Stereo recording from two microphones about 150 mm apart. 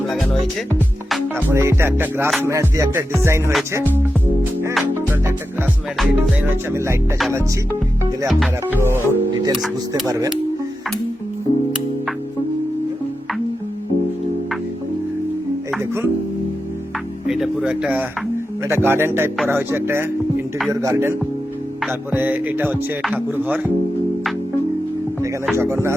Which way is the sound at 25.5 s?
15° right (ahead or behind).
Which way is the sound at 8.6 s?
15° right (ahead or behind).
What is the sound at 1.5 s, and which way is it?
Music, 15° right (ahead or behind).